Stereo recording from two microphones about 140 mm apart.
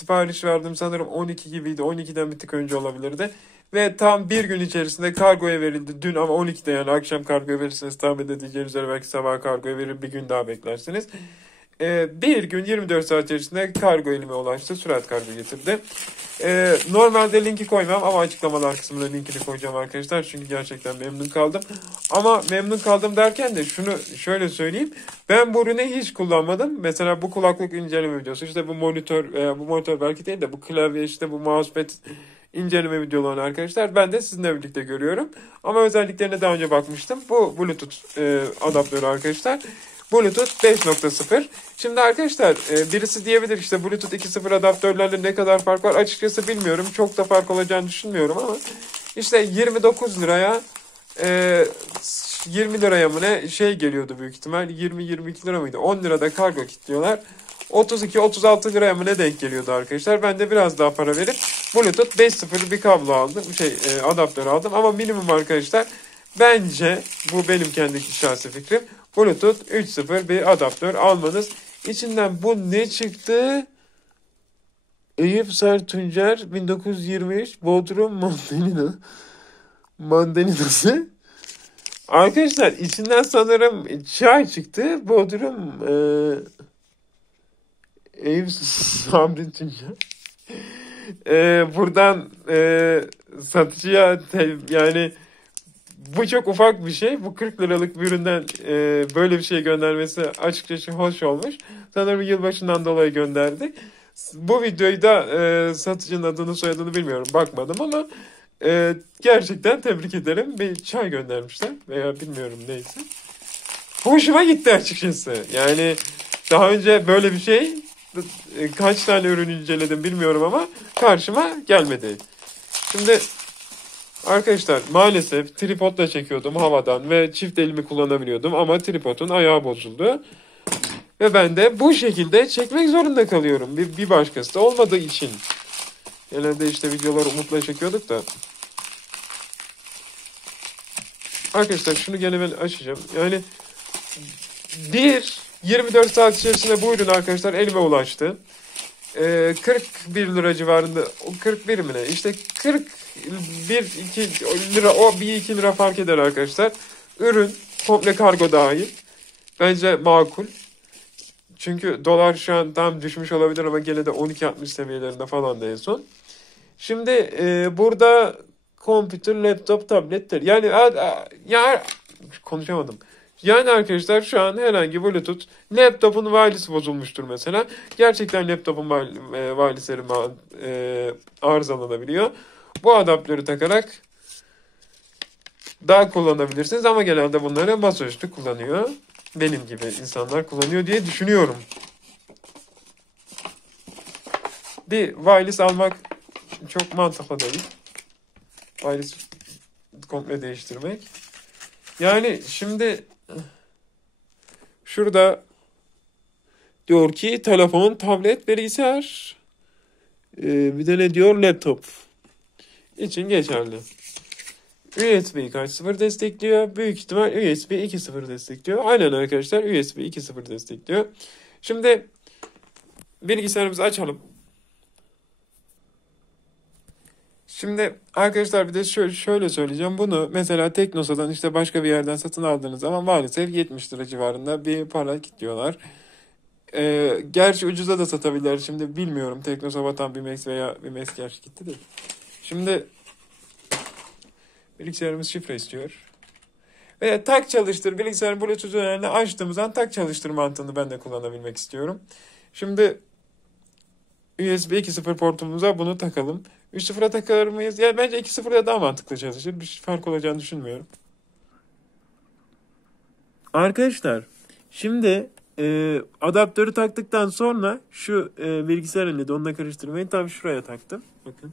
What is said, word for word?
Sipariş verdim sanırım on iki gibiydi. on ikiden bir tık önce olabilirdi. Ve tam bir gün içerisinde kargoya verildi. Dün ama on ikide yani akşam kargoya verirsiniz. Tahmin edeceğiniz üzere belki sabah kargoya verir, bir gün daha beklersiniz. Ee, bir gün yirmi dört saat içerisinde kargo elime ulaştı. Sürat kargo getirdi. Ee, normalde linki koymam ama açıklamalar kısmına linkini koyacağım arkadaşlar. Çünkü gerçekten memnun kaldım. Ama memnun kaldım derken de şunu şöyle söyleyeyim. Ben bu ürünü hiç kullanmadım. Mesela bu kulaklık inceleme videosu, işte bu monitör, e, bu monitör belki değil de bu klavye, işte bu mousepad inceleme videolarını arkadaşlar ben de sizinle birlikte görüyorum. Ama özelliklerine daha önce bakmıştım. Bu Bluetooth e, adaptörü arkadaşlar. Bluetooth beş nokta sıfır. Şimdi arkadaşlar e, birisi diyebilir işte Bluetooth iki nokta sıfır adaptörlerle ne kadar fark var? Açıkçası bilmiyorum. Çok da fark olacağını düşünmüyorum ama işte yirmi dokuz liraya e, yirmi liraya mı ne şey geliyordu büyük ihtimal. yirmi yirmi iki lira mıydı? on lirada kargo kilitliyorlar. otuz iki otuz altı liraya mı ne denk geliyordu arkadaşlar. Ben de biraz daha para verip Bluetooth beş nokta sıfır bir kablo aldım. Şey e, adaptör aldım ama minimum arkadaşlar bence bu benim kendi şahsi fikrim. Bluetooth üç nokta sıfır bir adaptör almanız. İçinden bu ne çıktı? Eyüp Sartuncer bin dokuz yüz yirmi üç Bodrum Mandalina. Mandalinası. Arkadaşlar içinden sanırım çay çıktı. Bodrum e, Eyüp Sabri Tuncer. E, buradan e, satıcıya te, yani bu çok ufak bir şey. Bu kırk liralık bir üründen e, böyle bir şey göndermesi açıkçası hoş olmuş. Sanırım yılbaşından dolayı gönderdi. Bu videoyu da e, satıcının adını soyadını bilmiyorum. Bakmadım ama e, gerçekten tebrik ederim. Bir çay göndermişler. Veya bilmiyorum neyse. Hoşuma gitti açıkçası. Yani daha önce böyle bir şey e, kaç tane ürün inceledim bilmiyorum ama karşıma gelmedi. Şimdi arkadaşlar maalesef tripodla çekiyordum havadan ve çift elimi kullanabiliyordum ama tripodun ayağı bozuldu. Ve ben de bu şekilde çekmek zorunda kalıyorum. Bir, bir başkası da olmadığı için. Genelde işte videoları Umut'la çekiyorduk da. Arkadaşlar şunu gene ben açacağım. Yani bir yirmi dört saat içerisinde bu ürün arkadaşlar elime ulaştı. Ee, kırk bir lira civarında, kırk bir mi ne? İşte kırk bir iki lira, o bir iki lira fark eder arkadaşlar. Ürün komple kargo dahil. Bence makul. Çünkü dolar şu an tam düşmüş olabilir ama gene de on iki altmış seviyelerinde falan da en son. Şimdi e, burada computer, laptop, tabletler. Yani ya konuşamadım. Yani arkadaşlar şu an herhangi Bluetooth laptopun wireless'ı bozulmuştur mesela. Gerçekten laptopun wireless'leri e, arızalanabiliyor. Bu adaptörü takarak daha kullanabilirsiniz ama genelde bunları masaüstü kullanıyor. Benim gibi insanlar kullanıyor diye düşünüyorum. Bir wireless almak çok mantıklı değil. Wireless komple değiştirmek. Yani şimdi şurada diyor ki telefon, tablet, bilgisayar, ee, bir de ne diyor laptop için geçerli. U S B kaç sıfır destekliyor? Büyük ihtimal U S B iki nokta sıfır destekliyor. Aynen arkadaşlar U S B iki nokta sıfır destekliyor. Şimdi bilgisayarımızı açalım. Şimdi arkadaşlar bir de şöyle, şöyle söyleyeceğim. Bunu mesela Teknosa'dan işte başka bir yerden satın aldığınız zaman maalesef yetmiş lira civarında bir para kilitliyorlar. Ee, gerçi ucuza da satabilirler. Şimdi bilmiyorum. Teknosa Vatan Bimex veya Bimex gerçi gitti de. Şimdi bilgisayarımız şifre istiyor. Ve tak çalıştır. Bilgisayarın Bluetooth önerini açtığımız an tak çalıştır mantığını ben de kullanabilmek istiyorum. Şimdi U S B iki nokta sıfır portumuza bunu takalım. üç nokta sıfıra takar mıyız? Yani bence iki nokta sıfırda daha mantıklı çalışır. Bir fark olacağını düşünmüyorum. Arkadaşlar şimdi e, adaptörü taktıktan sonra şu e, bilgisayar elinde onunla karıştırmayın. Tam şuraya taktım. Bakın.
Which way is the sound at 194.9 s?
10° left (ahead or behind).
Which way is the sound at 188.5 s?
5° left (ahead or behind).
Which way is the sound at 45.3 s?
Centre (ahead or behind).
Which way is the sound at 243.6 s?
Centre (ahead or behind).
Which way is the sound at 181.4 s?
Centre (ahead or behind).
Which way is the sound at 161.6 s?
Centre (ahead or behind).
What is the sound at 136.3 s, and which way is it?
Speech, 15° left (ahead or behind).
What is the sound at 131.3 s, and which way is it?
Speech, 5° left (ahead or behind).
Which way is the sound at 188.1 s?
5° right (ahead or behind).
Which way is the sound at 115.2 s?
15° left (ahead or behind).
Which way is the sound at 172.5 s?
10° right (ahead or behind).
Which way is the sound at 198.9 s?
15° left (ahead or behind).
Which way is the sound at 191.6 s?
45° right (ahead or behind).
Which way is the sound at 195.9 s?
40° right (ahead or behind).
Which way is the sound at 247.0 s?
Centre (ahead or behind).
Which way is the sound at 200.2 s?
10° left (ahead or behind).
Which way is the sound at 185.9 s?
15° left (ahead or behind).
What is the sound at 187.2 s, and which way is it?
Speech, 10° left (ahead or behind).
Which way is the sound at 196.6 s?
5° left (ahead or behind).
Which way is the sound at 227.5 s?
5° right (ahead or behind).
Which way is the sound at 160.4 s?
10° left (ahead or behind).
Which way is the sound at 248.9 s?
Centre (ahead or behind).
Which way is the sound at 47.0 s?
10° left (ahead or behind).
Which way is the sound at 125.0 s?
10° right (ahead or behind).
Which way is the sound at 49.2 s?
Centre (ahead or behind).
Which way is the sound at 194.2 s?
35° right (ahead or behind).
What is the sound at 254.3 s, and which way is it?
A man's voice, 10° right (ahead or behind).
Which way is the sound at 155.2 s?
15° left (ahead or behind).